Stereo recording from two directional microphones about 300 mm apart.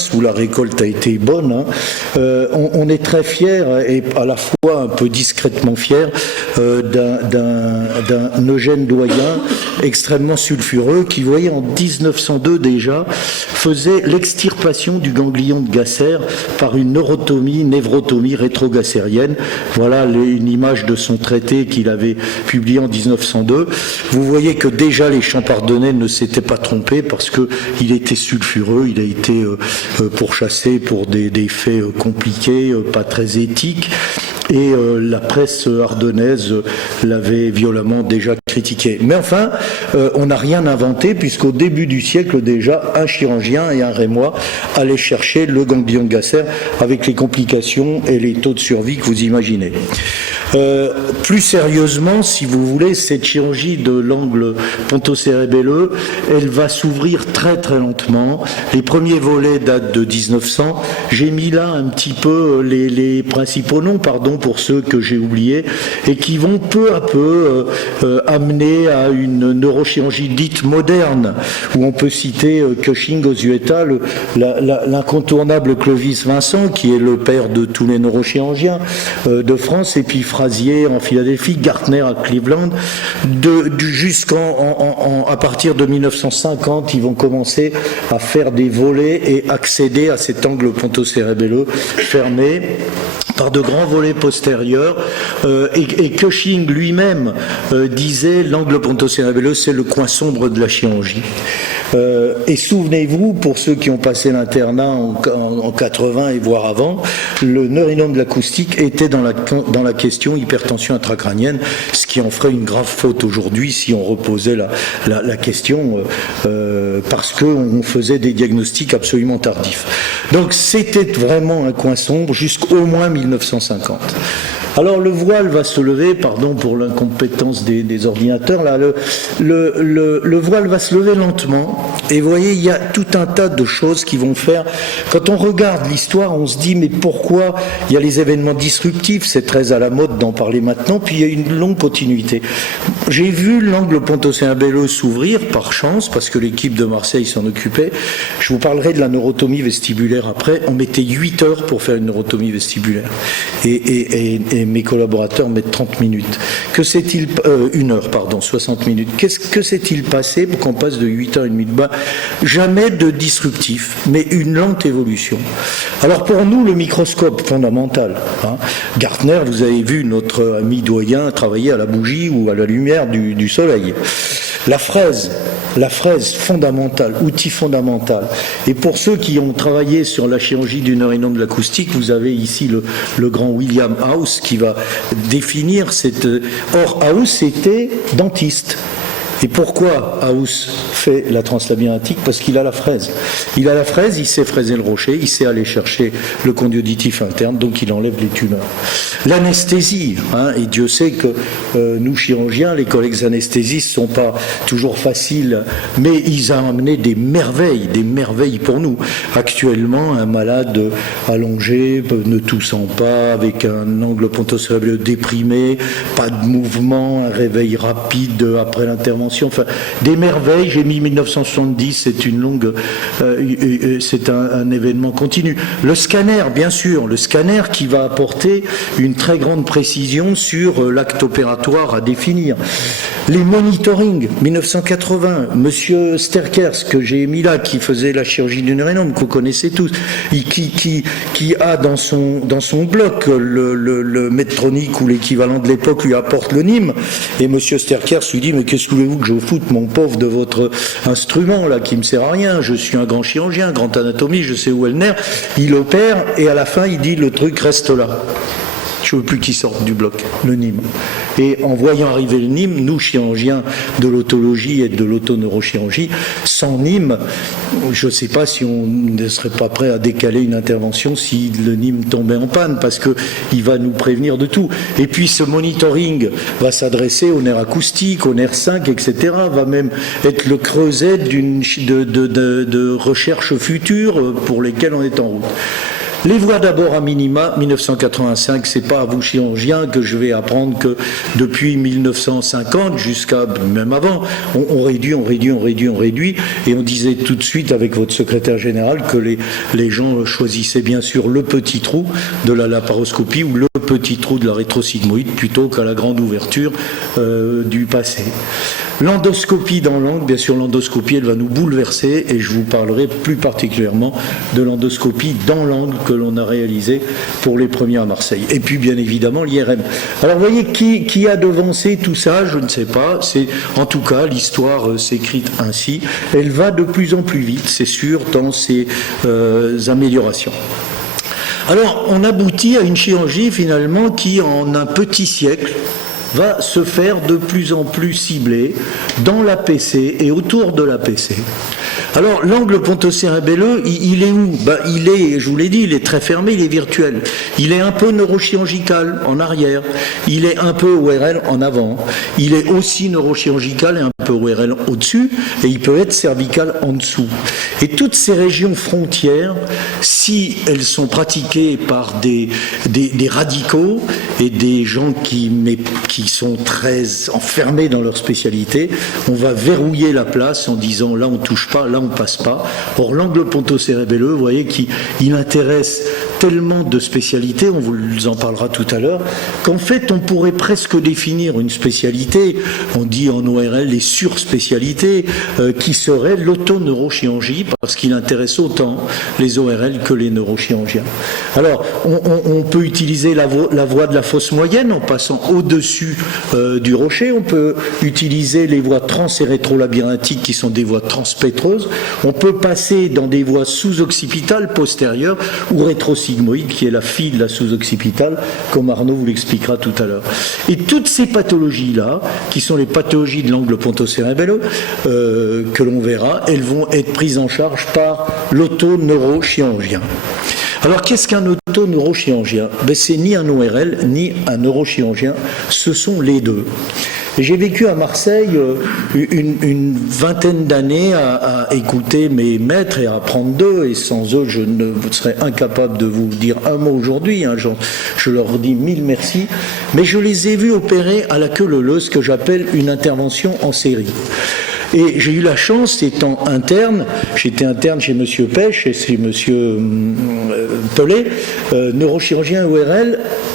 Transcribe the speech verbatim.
où la récolte a été bonne, hein. euh, on, on est très fiers et à la fois un peu discrètement fiers euh, d'un, d'un, d'un Eugène Doyen extrêmement sulfureux qui, vous voyez, en dix-neuf cent deux déjà, faisait l'extirpation du ganglion de Gasser par une neurotomie, névrotomie rétrogassérienne. Voilà une image de son traité qu'il avait publié en dix-neuf cent deux. Vous voyez que déjà les Champardonnais ne s'étaient pas trompés parce qu'il était sulfureux, il a été euh, pourchassé pour des, des faits euh, compliqués, euh, pas très éthiques. Et euh, la presse ardennaise l'avait violemment déjà critiqué. Mais enfin, euh, on n'a rien inventé, puisqu'au début du siècle déjà, un chirurgien et un rémois allaient chercher le ganglion de Gasser avec les complications et les taux de survie que vous imaginez. Euh, plus sérieusement, si vous voulez, cette chirurgie de l'angle pontocérébelleux, elle va s'ouvrir très très lentement. Les premiers volets datent de dix-neuf cents. J'ai mis là un petit peu les, les principaux noms, pardon pour ceux que j'ai oubliés, et qui vont peu à peu euh, euh, amener à une neurochirurgie dite moderne, où on peut citer euh, Cushing, Osueta, le, la, la, l'incontournable Clovis Vincent, qui est le père de tous les neurochirurgiens euh, de France, et puis Frazier en Philadelphie, Gartner à Cleveland, de, de, jusqu'en en, en, à partir de mille neuf cent cinquante, ils vont commencer à faire des volets et accéder à cet angle pontocérébelleux fermé par de grands volets postérieurs, euh, et, et Cushing lui-même euh, disait l'angle pontocérébelleux, c'est le coin sombre de la chirurgie. Euh, et souvenez-vous, pour ceux qui ont passé l'internat en, en, en quatre-vingts et voire avant, le neurinome de l'acoustique était dans la, dans la question hypertension intracrânienne, ce qui en ferait une grave faute aujourd'hui si on reposait la, la, la question, euh, parce qu'on faisait des diagnostics absolument tardifs. Donc c'était vraiment un coin sombre jusqu'au moins mille neuf cent cinquante. Alors le voile va se lever, pardon pour l'incompétence des, des ordinateurs, là, le, le, le, le voile va se lever lentement, et vous voyez, il y a tout un tas de choses qui vont faire. Quand on regarde l'histoire, on se dit, mais pourquoi il y a les événements disruptifs, c'est très à la mode d'en parler maintenant, puis il y a une longue continuité. J'ai vu l'angle pontocérébelleux s'ouvrir, par chance, parce que l'équipe de Marseille s'en occupait. Je vous parlerai de la neurotomie vestibulaire après. On mettait huit heures pour faire une neurotomie vestibulaire. Et, et, et, et mes collaborateurs mettent trente minutes. Que s'est-il... Euh, une heure, pardon, soixante minutes. Qu'est-ce que s'est-il passé pour qu'on passe de huit heures trente de bain? Jamais de disruptif, mais une lente évolution. Alors pour nous, le microscope fondamental. Hein, Gartner, vous avez vu notre ami Doyen travailler à la bougie ou à la lumière du, du soleil. La fraise, la fraise fondamentale, outil fondamental. Et pour ceux qui ont travaillé sur la chirurgie du neurinome de l'acoustique, vous avez ici le, le grand William House qui va définir cette... Or, House était dentiste. Et pourquoi House fait la translabyrinthique? Parce qu'il a la fraise. Il a la fraise, il sait fraiser le rocher, il sait aller chercher le conduit auditif interne, donc il enlève les tumeurs. L'anesthésie, hein, et Dieu sait que euh, nous chirurgiens, les collègues anesthésistes ne sont pas toujours faciles, mais ils ont amené des merveilles, des merveilles pour nous. Actuellement, un malade allongé, ne toussant pas, avec un angle pontocérébelleux déprimé, pas de mouvement, un réveil rapide après l'intervention. Enfin, des merveilles. J'ai mis mille neuf cent soixante-dix, c'est une longue, euh, c'est un, un événement continu. Le scanner, bien sûr, le scanner qui va apporter une très grande précision sur l'acte opératoire à définir. Les monitoring, mille neuf cent quatre-vingts, Monsieur Sterkers, que j'ai mis là, qui faisait la chirurgie du nérénome, qu'on connaissait tous, qui, qui, qui a dans son, dans son bloc le, le, le Medtronic ou l'équivalent de l'époque lui apporte le Nîmes, et Monsieur Sterkers lui dit, mais qu'est-ce que voulez-vous que je foute mon pauvre de votre instrument là, qui me sert à rien, je suis un grand chirurgien, grand anatomiste, je sais où est le nerf, il opère, et à la fin il dit, le truc reste là. Je ne veux plus qu'il sorte du bloc, le Nîmes. Et en voyant arriver le Nîmes, nous, chirurgiens de l'autologie et de l'autoneurochirurgie, sans Nîmes, je ne sais pas si on ne serait pas prêt à décaler une intervention si le Nîmes tombait en panne, parce qu'il va nous prévenir de tout. Et puis ce monitoring va s'adresser au nerf acoustique, au nerf cinq, et cetera, va même être le creuset d'une, de, de, de, de recherche future pour lesquelles on est en route. Les voies d'abord à minima, mille neuf cent quatre-vingt-cinq, c'est pas à vous chirurgiens que je vais apprendre que depuis mille neuf cent cinquante jusqu'à même avant, on, on réduit, on réduit, on réduit, on réduit, et on disait tout de suite avec votre secrétaire général que les, les gens choisissaient bien sûr le petit trou de la laparoscopie ou le petit trou de la rétrosigmoïde plutôt qu'à la grande ouverture euh, du passé. L'endoscopie dans l'angle, bien sûr l'endoscopie elle va nous bouleverser et je vous parlerai plus particulièrement de l'endoscopie dans l'angle que l'on a réalisé pour les premiers à Marseille. Et puis bien évidemment l'I R M. Alors vous voyez qui, qui a devancé tout ça, je ne sais pas, c'est, en tout cas l'histoire euh, s'écrite ainsi, elle va de plus en plus vite, c'est sûr, dans ses euh, améliorations. Alors on aboutit à une chirurgie finalement qui en un petit siècle va se faire de plus en plus ciblée dans l'A P C et autour de l'A P C. Alors, l'angle pontocérébelleux, il, il est où? Ben, il est, je vous l'ai dit, il est très fermé, il est virtuel. Il est un peu neurochirurgical en arrière, il est un peu O R L en avant, il est aussi neurochirurgical et un peu O R L au-dessus, et il peut être cervical en dessous. Et toutes ces régions frontières, si elles sont pratiquées par des, des, des radicaux et des gens qui, mais, qui sont très enfermés dans leur spécialité, on va verrouiller la place en disant là on touche pas, là on passe pas. Or l'angle pontocérébelleux, vous voyez qu'il il intéresse tellement de spécialités, on vous en parlera tout à l'heure, qu'en fait on pourrait presque définir une spécialité, on dit en O R L les surspécialités, euh, qui serait l'autoneurochirurgie, parce qu'il intéresse autant les O R L que les neurochirurgiens. Alors on, on, on peut utiliser la, vo la voie de la fosse moyenne en passant au-dessus euh, du rocher, on peut utiliser les voies trans et rétrolabyrinthiques qui sont des voies transpétreuses, on peut passer dans des voies sous-occipitales postérieures ou rétrosigmoïdes qui est la fille de la sous-occipitale, comme Arnaud vous l'expliquera tout à l'heure. Et toutes ces pathologies-là, qui sont les pathologies de l'angle pontocérébelleux, euh, que l'on verra, elles vont être prises en charge par l'autoneurochirurgien. Alors qu'est-ce qu'un autoneurochirurgien? Ben, c'est ni un O R L ni un neurochirurgien, ce sont les deux. J'ai vécu à Marseille une, une vingtaine d'années à, à écouter mes maîtres et à apprendre d'eux, et sans eux je ne serais incapable de vous dire un mot aujourd'hui, hein, je leur dis mille merci, mais je les ai vus opérer à la queue leu-leu, ce que j'appelle une intervention en série. Et j'ai eu la chance, étant interne, j'étais interne chez M. Pêche et chez M. Pellet, euh, neurochirurgien O R L,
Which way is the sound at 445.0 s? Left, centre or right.
Right.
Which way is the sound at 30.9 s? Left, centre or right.
Right.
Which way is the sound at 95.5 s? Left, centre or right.
Right.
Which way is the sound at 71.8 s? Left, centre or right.
Right.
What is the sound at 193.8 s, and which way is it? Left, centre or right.
Speech, right.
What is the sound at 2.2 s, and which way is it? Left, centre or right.
Speech, right.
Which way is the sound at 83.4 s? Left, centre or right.
Right.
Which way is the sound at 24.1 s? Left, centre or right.
Right.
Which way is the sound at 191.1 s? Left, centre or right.
Right.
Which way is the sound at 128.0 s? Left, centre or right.
Right.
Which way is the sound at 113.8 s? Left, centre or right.
Right.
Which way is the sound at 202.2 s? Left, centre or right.
Right.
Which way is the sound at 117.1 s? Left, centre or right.
Right.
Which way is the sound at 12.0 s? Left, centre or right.
Right.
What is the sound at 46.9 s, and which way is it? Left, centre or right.
A man's voice, centre.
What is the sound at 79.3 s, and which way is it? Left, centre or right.
A man's voice, right.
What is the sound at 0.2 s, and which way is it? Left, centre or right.
Speech, right.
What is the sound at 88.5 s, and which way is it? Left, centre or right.
A man's voice, right.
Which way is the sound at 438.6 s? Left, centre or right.
Right.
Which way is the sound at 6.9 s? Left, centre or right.
Right.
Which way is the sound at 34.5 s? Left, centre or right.
Right.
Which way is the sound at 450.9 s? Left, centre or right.
Right.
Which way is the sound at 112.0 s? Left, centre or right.
Right.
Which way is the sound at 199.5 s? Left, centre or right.
Right.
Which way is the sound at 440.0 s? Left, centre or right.
Right.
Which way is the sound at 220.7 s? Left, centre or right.
Right.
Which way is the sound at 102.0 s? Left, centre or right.
Right.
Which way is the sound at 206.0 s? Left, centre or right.
Right.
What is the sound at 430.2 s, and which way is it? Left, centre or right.
A man's voice, right.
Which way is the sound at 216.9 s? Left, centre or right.
Right.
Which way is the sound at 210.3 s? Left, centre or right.
Right.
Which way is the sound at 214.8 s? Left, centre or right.
Right.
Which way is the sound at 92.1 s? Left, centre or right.
Right.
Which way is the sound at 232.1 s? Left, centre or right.
Right.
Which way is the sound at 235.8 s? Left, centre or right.
Right.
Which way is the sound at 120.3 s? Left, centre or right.
Right.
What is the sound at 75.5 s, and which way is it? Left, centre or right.
A man's voice, right.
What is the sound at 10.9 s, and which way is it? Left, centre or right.
Speech, right.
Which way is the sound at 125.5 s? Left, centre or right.
Right.